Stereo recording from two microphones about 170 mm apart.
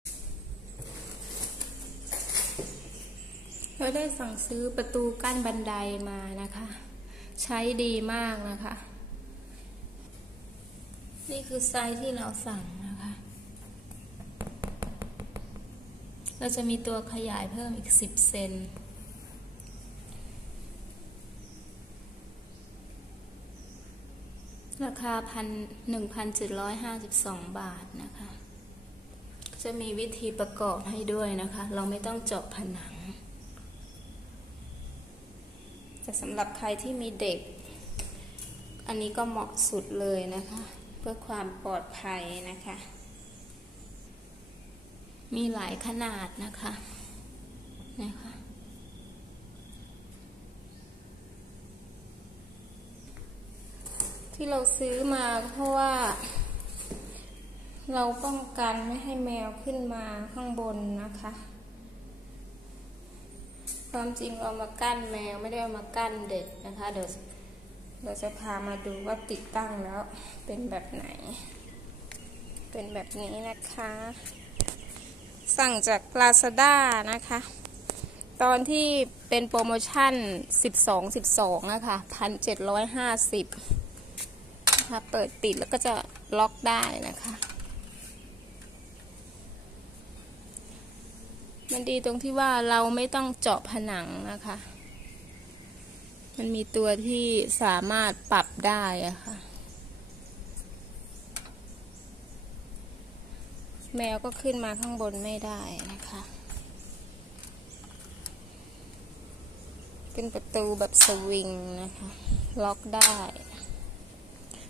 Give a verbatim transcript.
เราได้สั่งซื้อประตูกั้นบันไดมานะคะใช้ดีมากนะคะนี่คือไซส์ที่เราสั่งนะคะเราจะมีตัวขยายเพิ่มอีกสิบเซนราคาพันหนึ่งพันเจ็ดร้อยห้าสิบสองบาทนะคะจะมีวิธีประกอบให้ด้วยนะคะเราไม่ต้องเจาะผนังแต่สำหรับใครที่มีเด็กอันนี้ก็เหมาะสุดเลยนะคะเพื่อความปลอดภัยนะคะมีหลายขนาดนะคะนะคะที่เราซื้อมาเพราะว่าเราป้องกันไม่ให้แมวขึ้นมาข้างบนนะคะความจริงเรามากั้นแมวไม่ได้เอามากั้นเด็กนะคะเดี๋ยวเราจะพามาดูว่าติดตั้งแล้วเป็นแบบไหนเป็นแบบนี้นะคะสั่งจาก ลาซาด้า นะคะตอนที่เป็นโปรโมชั่นสิบสอง สิบสองนะคะ หนึ่งพันเจ็ดร้อยห้าสิบนะคะเปิดปิดแล้วก็จะล็อกได้นะคะมันดีตรงที่ว่าเราไม่ต้องเจาะผนังนะคะมันมีตัวที่สามารถปรับได้อะค่ะแมวก็ขึ้นมาข้างบนไม่ได้นะคะเป็นประตูแบบสวิงนะคะล็อกได้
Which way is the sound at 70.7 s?
10° right (ahead or behind).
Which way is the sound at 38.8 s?
Centre (ahead or behind).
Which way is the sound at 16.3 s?
5° left (ahead or behind).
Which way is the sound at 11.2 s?
Centre (ahead or behind).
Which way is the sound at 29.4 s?
Centre (ahead or behind).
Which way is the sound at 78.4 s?
10° right (ahead or behind).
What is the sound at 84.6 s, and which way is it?
Speech, 10° right (ahead or behind).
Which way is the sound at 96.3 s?
10° right (ahead or behind).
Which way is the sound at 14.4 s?
25° right (ahead or behind).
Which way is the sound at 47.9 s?
Centre (ahead or behind).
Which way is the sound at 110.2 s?
10° right (ahead or behind).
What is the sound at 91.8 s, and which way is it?
A woman's voice, 5° right (ahead or behind).